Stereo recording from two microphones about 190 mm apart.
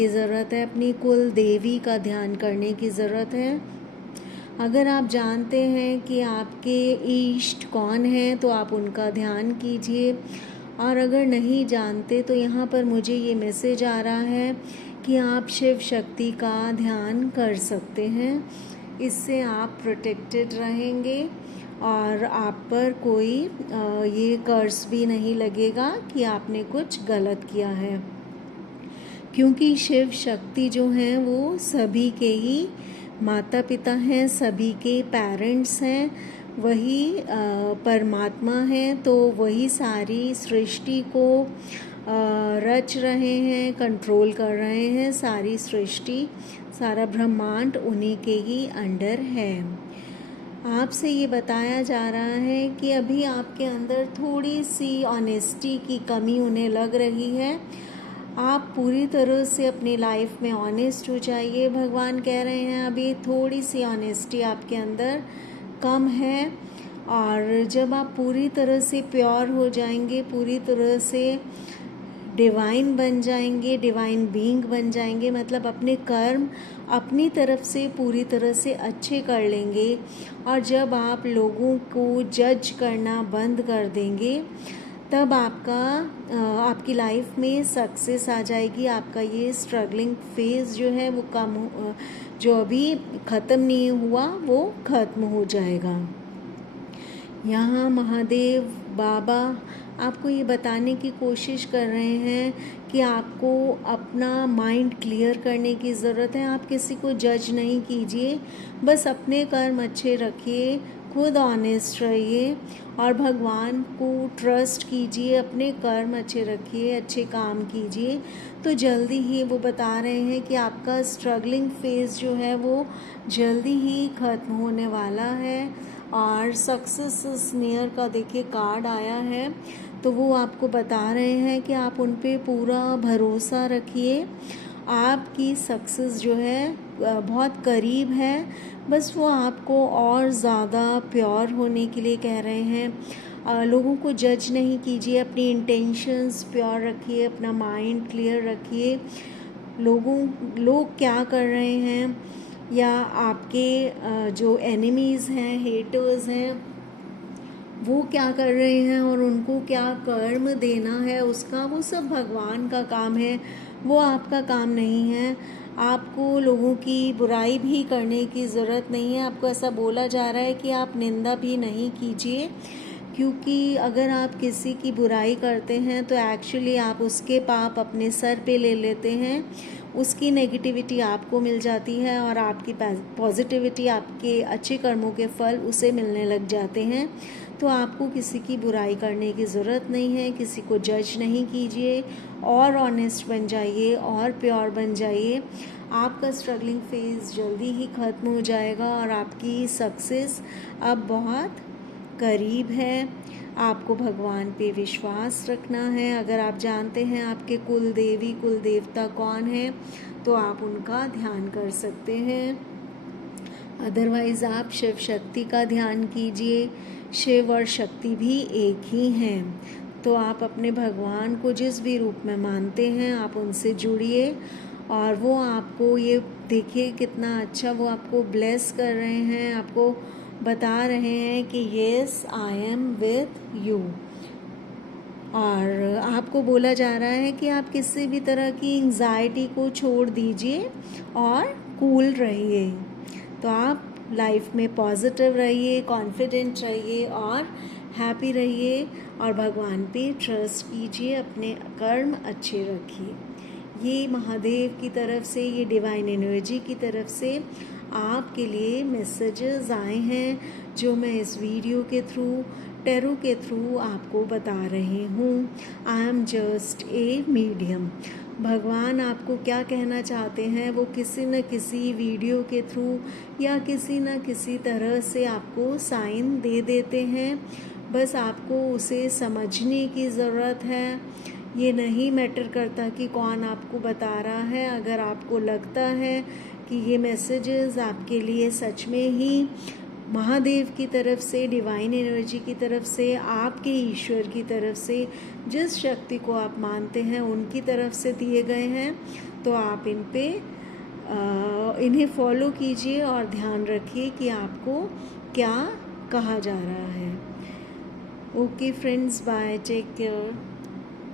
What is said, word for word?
की ज़रूरत है, अपनी कुल देवी का ध्यान करने की ज़रूरत है। अगर आप जानते हैं कि आपके इष्ट कौन हैं तो आप उनका ध्यान कीजिए, और अगर नहीं जानते तो यहाँ पर मुझे ये मैसेज आ रहा है कि आप शिव शक्ति का ध्यान कर सकते हैं। इससे आप प्रोटेक्टेड रहेंगे और आप पर कोई ये कर्स भी नहीं लगेगा कि आपने कुछ गलत किया है, क्योंकि शिव शक्ति जो हैं वो सभी के ही माता पिता हैं, सभी के पेरेंट्स हैं, वही परमात्मा हैं। तो वही सारी सृष्टि को रच रहे हैं, कंट्रोल कर रहे हैं। सारी सृष्टि, सारा ब्रह्मांड उन्हीं के ही अंडर है। आपसे ये बताया जा रहा है कि अभी आपके अंदर थोड़ी सी ऑनेस्टी की कमी उन्हें लग रही है। आप पूरी तरह से अपनी लाइफ में ऑनेस्ट हो जाइए। भगवान कह रहे हैं अभी थोड़ी सी ऑनेस्टी आपके अंदर कम है, और जब आप पूरी तरह से प्योर हो जाएंगे, पूरी तरह से डिवाइन बन जाएंगे, डिवाइन बीइंग बन जाएंगे, मतलब अपने कर्म अपनी तरफ से पूरी तरह से अच्छे कर लेंगे, और जब आप लोगों को जज करना बंद कर देंगे तब आपका आपकी लाइफ में सक्सेस आ जाएगी। आपका ये स्ट्रगलिंग फेज़ जो है वो कम, जो अभी ख़त्म नहीं हुआ वो ख़त्म हो जाएगा। यहाँ महादेव बाबा आपको ये बताने की कोशिश कर रहे हैं कि आपको अपना माइंड क्लियर करने की ज़रूरत है। आप किसी को जज नहीं कीजिए, बस अपने कर्म अच्छे रखिए, खुद ऑनेस्ट रहिए और भगवान को ट्रस्ट कीजिए, अपने कर्म अच्छे रखिए, अच्छे काम कीजिए। तो जल्दी ही वो बता रहे हैं कि आपका स्ट्रगलिंग फेज़ जो है वो जल्दी ही ख़त्म होने वाला है, और सक्सेस इज़ नियर का देखिए कार्ड आया है। तो वो आपको बता रहे हैं कि आप उन पे पूरा भरोसा रखिए, आपकी सक्सेस जो है बहुत करीब है। बस वो आपको और ज़्यादा प्योर होने के लिए कह रहे हैं। लोगों को जज नहीं कीजिए, अपनी इंटेंशंस प्योर रखिए, अपना माइंड क्लियर रखिए। लोगों लोग क्या कर रहे हैं, या आपके जो एनिमीज़ हैं, हेटर्स हैं, वो क्या कर रहे हैं और उनको क्या कर्म देना है उसका, वो सब भगवान का काम है, वो आपका काम नहीं है। आपको लोगों की बुराई भी करने की ज़रूरत नहीं है। आपको ऐसा बोला जा रहा है कि आप निंदा भी नहीं कीजिए, क्योंकि अगर आप किसी की बुराई करते हैं तो एक्चुअली आप उसके पाप अपने सर पे ले लेते हैं, उसकी नेगेटिविटी आपको मिल जाती है और आपकी पॉजिटिविटी, आपके अच्छे कर्मों के फल उसे मिलने लग जाते हैं। तो आपको किसी की बुराई करने की ज़रूरत नहीं है, किसी को जज नहीं कीजिए, और ऑनेस्ट बन जाइए और प्योर बन जाइए। आपका स्ट्रगलिंग फेज़ जल्दी ही ख़त्म हो जाएगा और आपकी सक्सेस अब बहुत करीब है। आपको भगवान पे विश्वास रखना है। अगर आप जानते हैं आपके कुल देवी कुल देवता कौन है तो आप उनका ध्यान कर सकते हैं। अदरवाइज़ आप शिव शक्ति का ध्यान कीजिए। शिव और शक्ति भी एक ही हैं, तो आप अपने भगवान को जिस भी रूप में मानते हैं आप उनसे जुड़िए और वो आपको, ये देखिए कितना अच्छा वो आपको ब्लेस कर रहे हैं, आपको बता रहे हैं कि yes I am with you. और आपको बोला जा रहा है कि आप किसी भी तरह की एंग्जाइटी को छोड़ दीजिए और कूल रहिए। तो आप लाइफ में पॉजिटिव रहिए, कॉन्फिडेंट रहिए और हैप्पी रहिए और भगवान पे ट्रस्ट कीजिए, अपने कर्म अच्छे रखिए। ये महादेव की तरफ से, ये डिवाइन एनर्जी की तरफ से आपके लिए मैसेजेस आए हैं जो मैं इस वीडियो के थ्रू, टैरो के थ्रू आपको बता रही हूँ। I am just a medium. भगवान आपको क्या कहना चाहते हैं वो किसी न किसी वीडियो के थ्रू या किसी न किसी तरह से आपको साइन दे देते हैं, बस आपको उसे समझने की ज़रूरत है। ये नहीं मैटर करता कि कौन आपको बता रहा है। अगर आपको लगता है कि ये मैसेजेस आपके लिए सच में ही महादेव की तरफ से, डिवाइन एनर्जी की तरफ से, आपके ईश्वर की तरफ से, जिस शक्ति को आप मानते हैं उनकी तरफ से दिए गए हैं, तो आप इन पे आ, इन्हें फॉलो कीजिए और ध्यान रखिए कि आपको क्या कहा जा रहा है। Okay friends, bye, take care.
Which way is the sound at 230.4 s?
50° left (ahead or behind).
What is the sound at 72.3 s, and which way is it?
A woman's voice, 45° left (ahead or behind).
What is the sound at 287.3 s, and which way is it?
A woman's voice, 40° left (ahead or behind).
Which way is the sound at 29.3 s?
45° left (ahead or behind).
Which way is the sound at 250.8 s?
40° left (ahead or behind).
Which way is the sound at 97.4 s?
45° left (ahead or behind).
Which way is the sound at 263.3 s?
40° left (ahead or behind).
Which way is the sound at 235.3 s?
45° left (ahead or behind).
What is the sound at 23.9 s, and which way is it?
Speech, 45° left (ahead or behind).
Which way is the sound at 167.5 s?
30° left (ahead or behind).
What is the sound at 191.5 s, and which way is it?
Speech, 45° left (ahead or behind).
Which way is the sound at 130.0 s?
45° left (ahead or behind).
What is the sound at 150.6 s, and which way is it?
Speech, 45° left (ahead or behind).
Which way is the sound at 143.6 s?
40° left (ahead or behind).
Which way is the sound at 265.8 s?
45° left (ahead or behind).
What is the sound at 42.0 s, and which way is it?
Speech, 45° left (ahead or behind).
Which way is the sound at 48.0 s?
45° left (ahead or behind).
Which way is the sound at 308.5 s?
45° left (ahead or behind).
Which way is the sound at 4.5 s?
45° left (ahead or behind).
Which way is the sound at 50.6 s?
50° left (ahead or behind).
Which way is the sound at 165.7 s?
45° left (ahead or behind).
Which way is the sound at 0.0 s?
45° left (ahead or behind).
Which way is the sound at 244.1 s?
45° left (ahead or behind).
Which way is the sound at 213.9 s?
50° left (ahead or behind).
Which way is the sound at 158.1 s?
45° left (ahead or behind).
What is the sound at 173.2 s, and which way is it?
A woman's voice, 45° left (ahead or behind).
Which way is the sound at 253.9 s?
40° left (ahead or behind).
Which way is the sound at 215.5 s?
50° left (ahead or behind).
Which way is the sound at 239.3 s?
50° left (ahead or behind).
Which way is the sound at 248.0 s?
35° left (ahead or behind).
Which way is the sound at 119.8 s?
45° left (ahead or behind).